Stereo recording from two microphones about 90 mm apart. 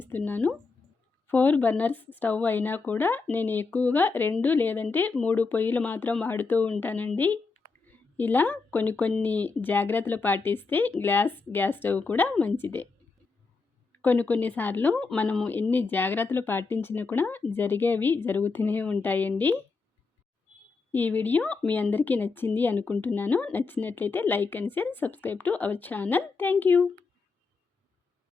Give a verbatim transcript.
ఇస్తున్నాను. Four burners stove అయినా కూడా నేను ఎక్కువగా రెండు లేదంటే మూడు పొయ్యిలు మాత్రం వాడుతూ ఉంటానండి. ఇలా కొన్ని కొన్ని జాగ్రత్తలు పాటిస్తే గ్లాస్ గ్యాస్ స్టవ్ కూడా మంచిదే. కొన్ని కొన్నిసార్లు మనము ఎన్ని జాగ్రత్తలు పాటించినా కూడా జరిగేవి జరుగుతూనే ఉంటాయండి. ఈ వీడియో మీ అందరికీ నచ్చింది అనుకుంటున్నాను. నచ్చినట్లయితే like and share, subscribe to our channel. Thank you.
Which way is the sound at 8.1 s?
20° left (ahead or behind).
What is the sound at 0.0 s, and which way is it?
Speech, 20° left (ahead or behind).